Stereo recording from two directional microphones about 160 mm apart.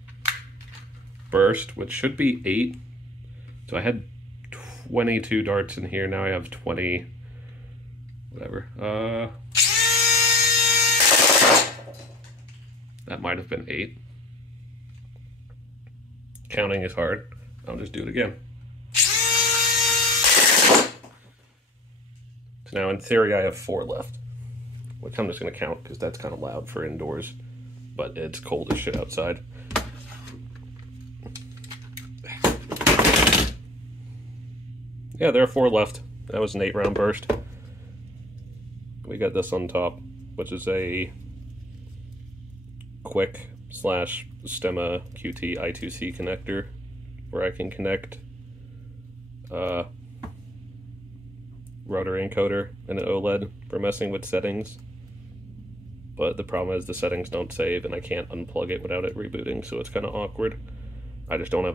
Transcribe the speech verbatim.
burst, which should be eight. So I had twenty-two darts in here, now I have twenty, whatever. Uh, that might have been eight. Counting is hard. I'll just do it again. So now in theory I have four left, which I'm just gonna count because that's kind of loud for indoors, but it's cold as shit outside. Yeah, there are four left. That was an eight round burst. We got this on top, which is a quick slash Stemma Q T I two C connector, where I can connect uh, rotary encoder and an OLED for messing with settings. But the problem is the settings don't save and I can't unplug it without it rebooting, so it's kind of awkward. I just don't have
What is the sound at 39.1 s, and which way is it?
Speech, 10° right (ahead or behind).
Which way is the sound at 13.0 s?
5° right (ahead or behind).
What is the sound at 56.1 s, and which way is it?
Speech, 10° right (ahead or behind).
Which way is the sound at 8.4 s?
5° right (ahead or behind).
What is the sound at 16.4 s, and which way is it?
Speech, 10° right (ahead or behind).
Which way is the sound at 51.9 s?
15° right (ahead or behind).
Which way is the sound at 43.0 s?
10° right (ahead or behind).